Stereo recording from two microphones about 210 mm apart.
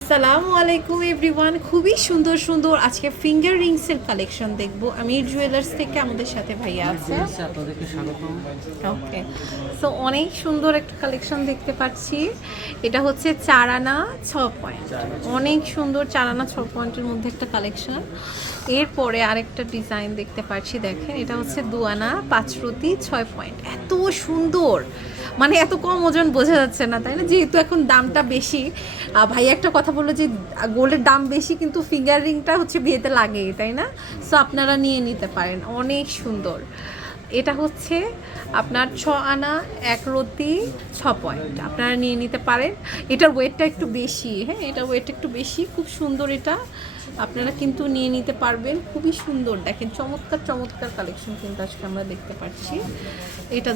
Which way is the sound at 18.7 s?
5° left (ahead or behind).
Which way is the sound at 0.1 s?
30° right (ahead or behind).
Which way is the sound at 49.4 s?
30° right (ahead or behind).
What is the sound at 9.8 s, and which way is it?
A woman's voice, 5° right (ahead or behind).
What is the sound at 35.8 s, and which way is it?
A woman's voice, 5° right (ahead or behind).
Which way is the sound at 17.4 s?
30° left (ahead or behind).